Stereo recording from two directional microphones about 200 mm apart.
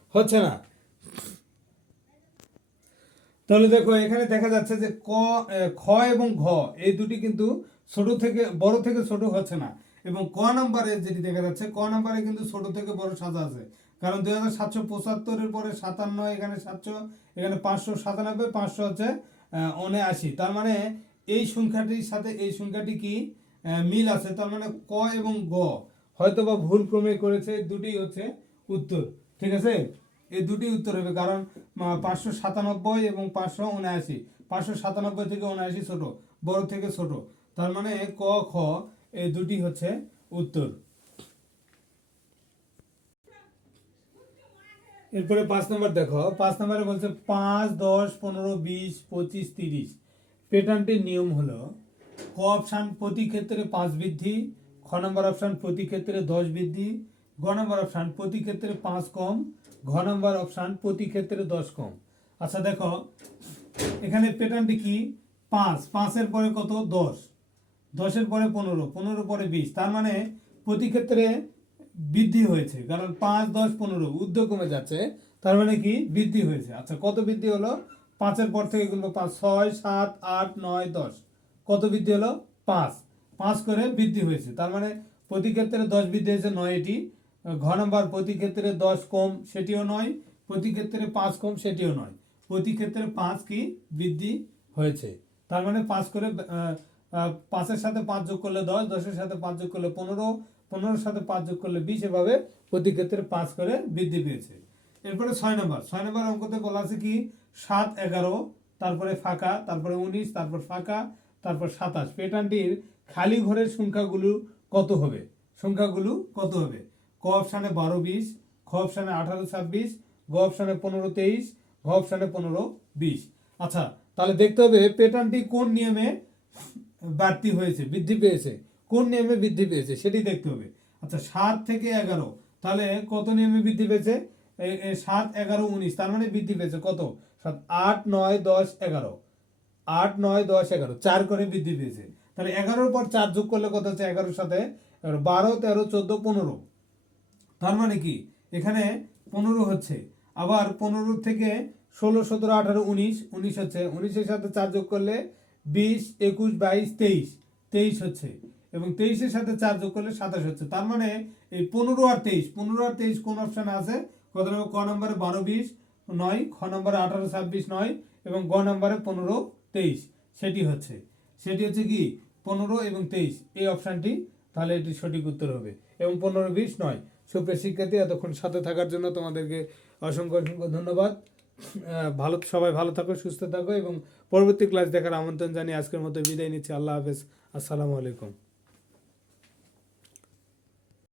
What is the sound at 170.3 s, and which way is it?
Speech, 10° right (ahead or behind).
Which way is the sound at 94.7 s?
25° right (ahead or behind).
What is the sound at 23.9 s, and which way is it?
Speech, 20° right (ahead or behind).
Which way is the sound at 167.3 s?
10° right (ahead or behind).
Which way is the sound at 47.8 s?
15° right (ahead or behind).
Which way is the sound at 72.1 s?
15° right (ahead or behind).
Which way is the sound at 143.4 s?
20° right (ahead or behind).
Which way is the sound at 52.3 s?
20° right (ahead or behind).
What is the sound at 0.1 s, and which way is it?
Speech, 30° right (ahead or behind).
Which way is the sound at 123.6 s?
20° right (ahead or behind).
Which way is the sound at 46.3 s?
15° right (ahead or behind).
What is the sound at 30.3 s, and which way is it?
Speech, 15° right (ahead or behind).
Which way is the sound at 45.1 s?
45° right (ahead or behind).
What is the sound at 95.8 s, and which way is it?
A man's voice, 15° right (ahead or behind).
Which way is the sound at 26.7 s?
15° left (ahead or behind).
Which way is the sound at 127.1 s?
15° right (ahead or behind).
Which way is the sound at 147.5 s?
15° right (ahead or behind).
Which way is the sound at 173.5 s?
15° right (ahead or behind).